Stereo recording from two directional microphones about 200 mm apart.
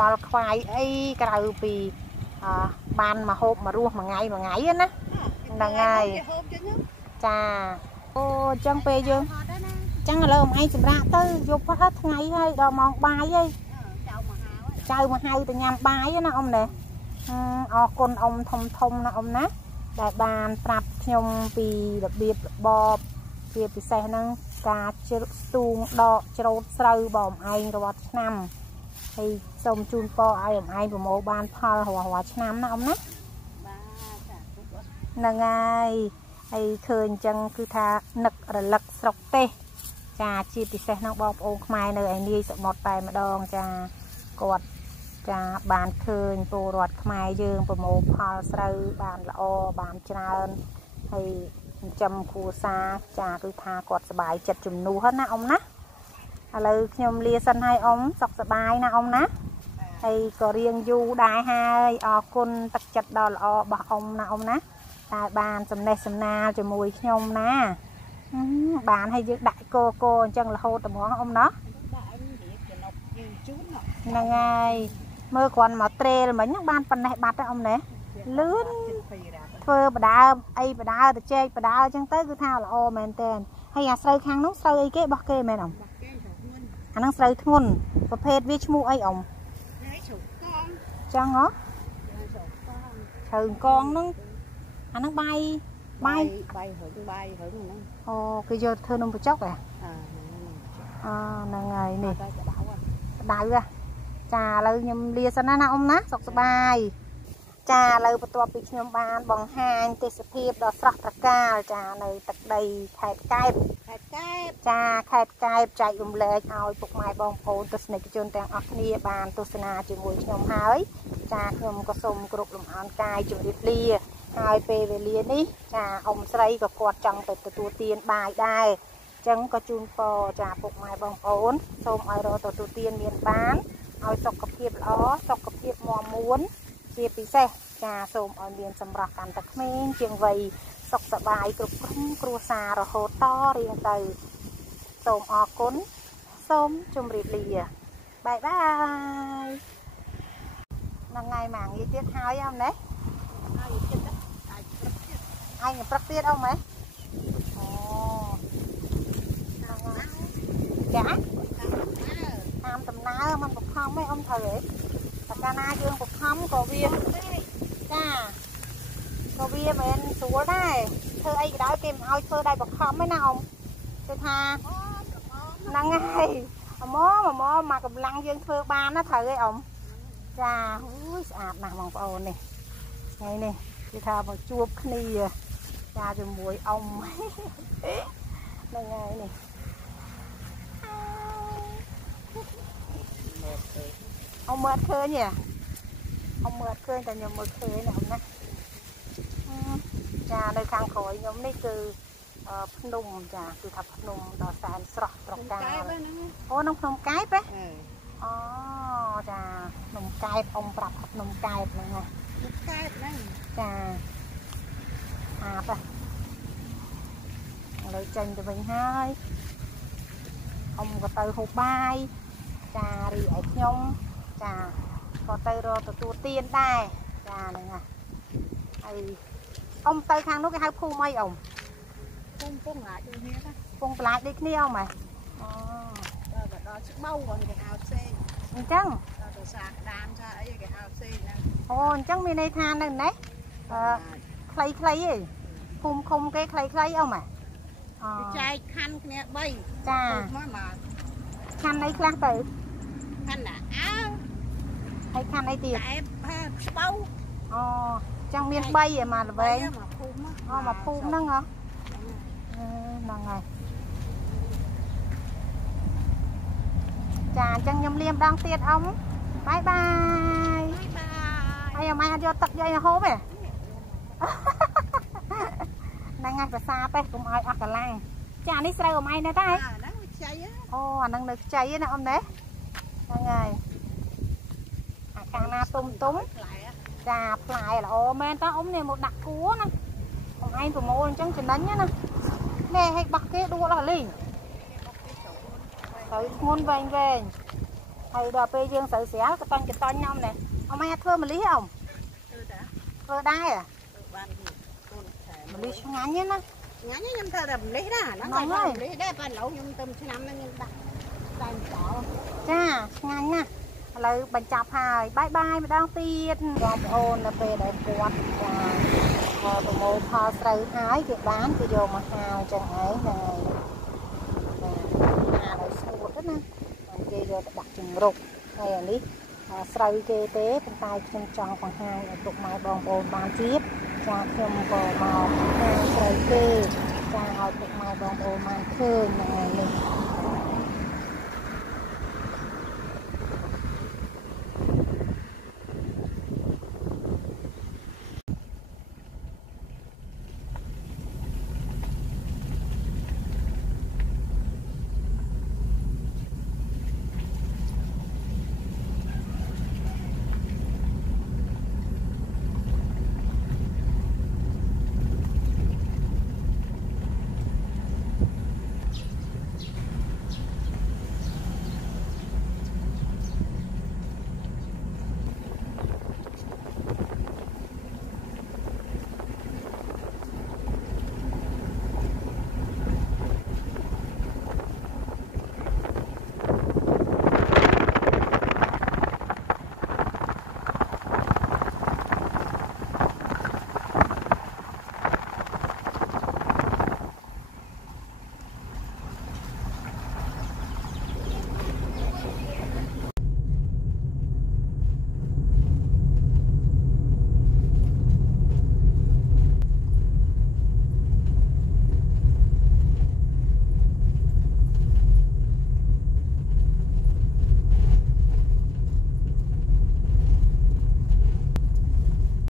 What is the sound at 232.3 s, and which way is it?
Speech, centre (ahead or behind).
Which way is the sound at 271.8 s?
10° right (ahead or behind).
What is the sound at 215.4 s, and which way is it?
Speech, 10° right (ahead or behind).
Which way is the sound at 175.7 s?
5° right (ahead or behind).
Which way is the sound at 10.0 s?
15° left (ahead or behind).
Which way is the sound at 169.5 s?
10° right (ahead or behind).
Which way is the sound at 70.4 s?
5° left (ahead or behind).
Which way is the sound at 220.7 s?
5° right (ahead or behind).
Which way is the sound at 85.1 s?
5° left (ahead or behind).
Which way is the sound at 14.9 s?
10° left (ahead or behind).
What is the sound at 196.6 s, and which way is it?
Speech, 5° right (ahead or behind).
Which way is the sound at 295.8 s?
10° right (ahead or behind).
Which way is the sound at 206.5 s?
10° right (ahead or behind).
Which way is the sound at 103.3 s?
10° left (ahead or behind).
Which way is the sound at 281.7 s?
5° right (ahead or behind).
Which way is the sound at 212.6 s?
10° right (ahead or behind).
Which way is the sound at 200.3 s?
5° right (ahead or behind).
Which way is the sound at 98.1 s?
5° left (ahead or behind).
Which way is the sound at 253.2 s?
5° left (ahead or behind).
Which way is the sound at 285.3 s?
5° right (ahead or behind).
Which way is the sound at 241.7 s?
5° right (ahead or behind).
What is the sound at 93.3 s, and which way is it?
A woman's voice, 10° left (ahead or behind).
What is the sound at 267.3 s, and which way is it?
Speech, 5° right (ahead or behind).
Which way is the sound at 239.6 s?
5° left (ahead or behind).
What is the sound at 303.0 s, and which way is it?
Speech, 5° right (ahead or behind).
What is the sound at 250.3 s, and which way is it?
Speech, 5° left (ahead or behind).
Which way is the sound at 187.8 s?
10° right (ahead or behind).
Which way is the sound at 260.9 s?
5° right (ahead or behind).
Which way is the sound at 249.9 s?
5° right (ahead or behind).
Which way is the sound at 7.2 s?
Centre (ahead or behind).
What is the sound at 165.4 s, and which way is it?
Speech, 10° right (ahead or behind).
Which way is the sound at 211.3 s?
10° right (ahead or behind).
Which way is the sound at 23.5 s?
5° left (ahead or behind).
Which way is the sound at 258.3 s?
5° right (ahead or behind).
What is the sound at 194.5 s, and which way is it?
Speech, 5° right (ahead or behind).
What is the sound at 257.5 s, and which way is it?
Speech, 10° right (ahead or behind).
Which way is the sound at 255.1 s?
5° right (ahead or behind).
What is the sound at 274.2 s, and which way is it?
Chicken, 5° right (ahead or behind).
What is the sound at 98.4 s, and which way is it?
A woman's voice, 15° left (ahead or behind).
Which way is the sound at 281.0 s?
5° right (ahead or behind).